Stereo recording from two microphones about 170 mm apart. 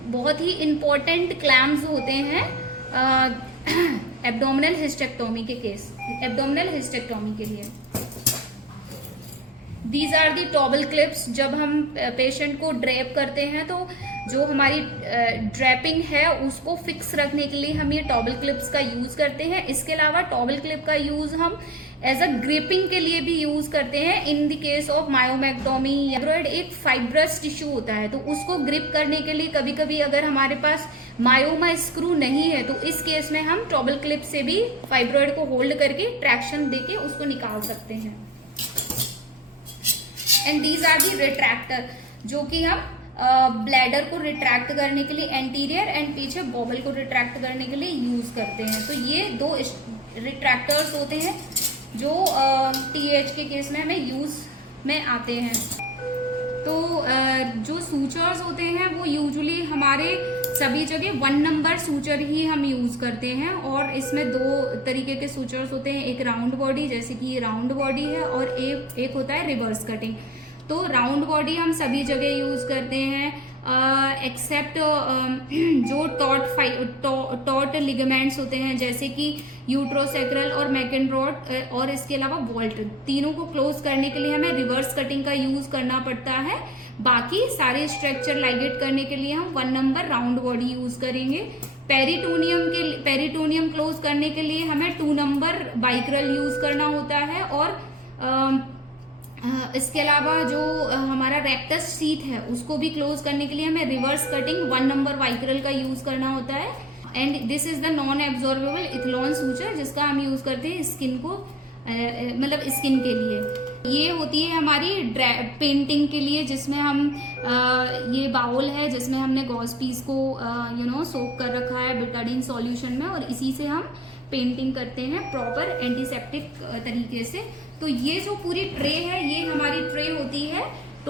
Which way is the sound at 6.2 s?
60° right (ahead or behind).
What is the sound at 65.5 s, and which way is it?
A woman's voice, 70° right (ahead or behind).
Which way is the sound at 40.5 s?
65° right (ahead or behind).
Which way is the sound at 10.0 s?
50° right (ahead or behind).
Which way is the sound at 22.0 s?
60° right (ahead or behind).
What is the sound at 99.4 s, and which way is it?
A woman's voice, 50° right (ahead or behind).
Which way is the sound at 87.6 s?
50° right (ahead or behind).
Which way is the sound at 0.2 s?
60° right (ahead or behind).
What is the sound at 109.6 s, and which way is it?
A woman's voice, 50° right (ahead or behind).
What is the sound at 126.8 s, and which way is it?
A woman's voice, 50° right (ahead or behind).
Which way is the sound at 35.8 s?
60° right (ahead or behind).